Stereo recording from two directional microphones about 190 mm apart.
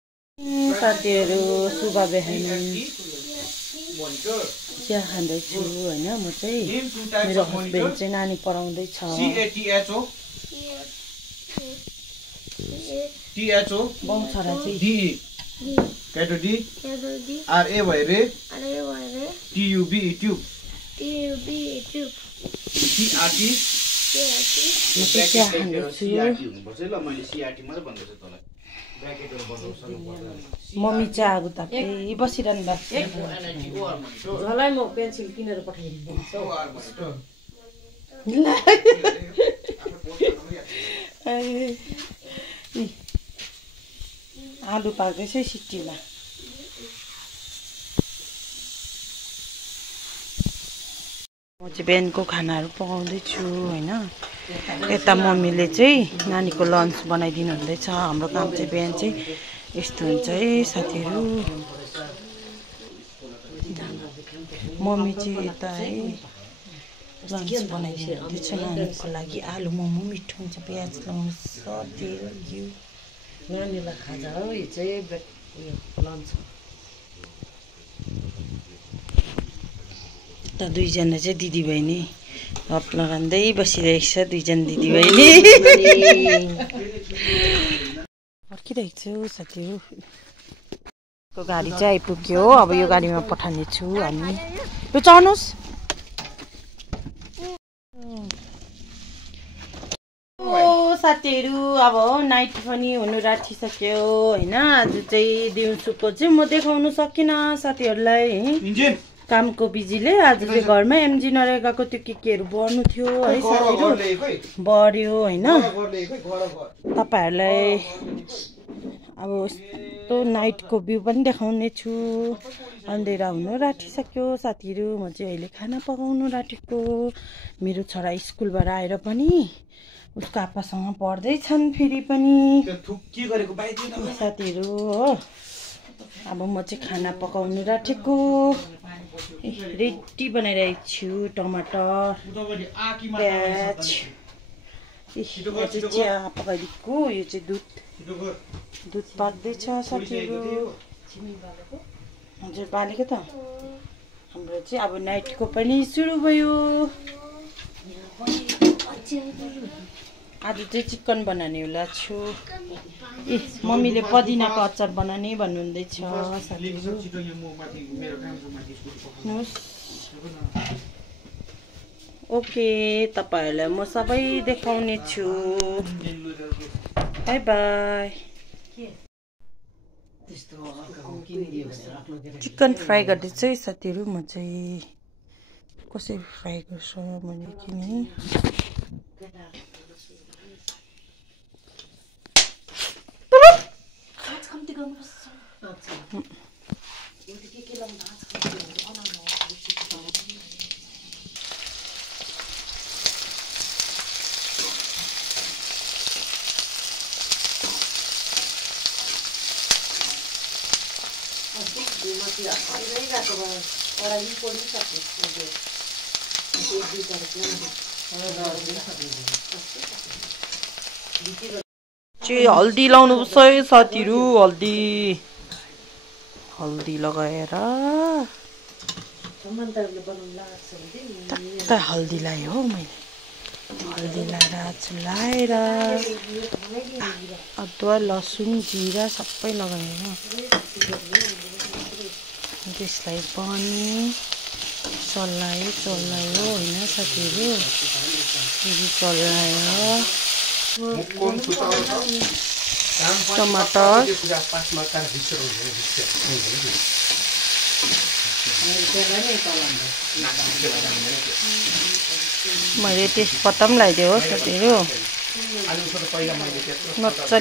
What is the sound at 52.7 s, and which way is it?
Speech, 15° right (ahead or behind).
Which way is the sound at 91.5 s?
20° left (ahead or behind).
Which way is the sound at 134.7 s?
25° left (ahead or behind).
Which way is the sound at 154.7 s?
25° left (ahead or behind).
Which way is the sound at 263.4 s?
5° right (ahead or behind).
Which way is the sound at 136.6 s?
20° left (ahead or behind).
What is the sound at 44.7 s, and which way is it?
Speech, 30° left (ahead or behind).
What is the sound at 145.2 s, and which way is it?
Speech, 20° left (ahead or behind).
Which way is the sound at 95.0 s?
20° left (ahead or behind).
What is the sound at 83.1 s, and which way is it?
Speech, 15° left (ahead or behind).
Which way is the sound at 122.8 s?
15° left (ahead or behind).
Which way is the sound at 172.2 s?
5° left (ahead or behind).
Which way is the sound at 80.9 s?
5° left (ahead or behind).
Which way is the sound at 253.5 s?
15° right (ahead or behind).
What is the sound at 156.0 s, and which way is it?
Speech, 15° left (ahead or behind).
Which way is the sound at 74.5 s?
10° left (ahead or behind).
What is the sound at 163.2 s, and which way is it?
Speech, 35° left (ahead or behind).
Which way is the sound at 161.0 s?
20° left (ahead or behind).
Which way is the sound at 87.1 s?
15° left (ahead or behind).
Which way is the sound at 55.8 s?
Centre (ahead or behind).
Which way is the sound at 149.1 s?
20° left (ahead or behind).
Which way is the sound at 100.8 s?
20° left (ahead or behind).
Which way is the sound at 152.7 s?
30° left (ahead or behind).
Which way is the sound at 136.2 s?
30° left (ahead or behind).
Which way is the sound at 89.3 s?
25° left (ahead or behind).